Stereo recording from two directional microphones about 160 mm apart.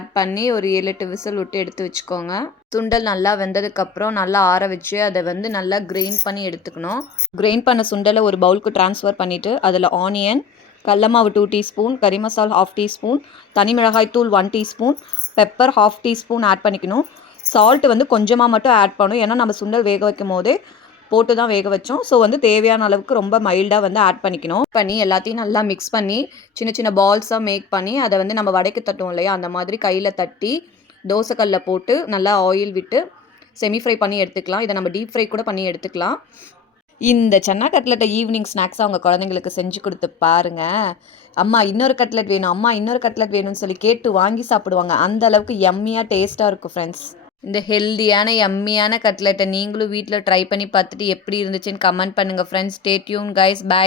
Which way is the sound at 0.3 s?
20° left (ahead or behind).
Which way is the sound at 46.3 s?
40° left (ahead or behind).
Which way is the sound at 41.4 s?
40° left (ahead or behind).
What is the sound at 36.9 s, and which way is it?
Speech, 50° left (ahead or behind).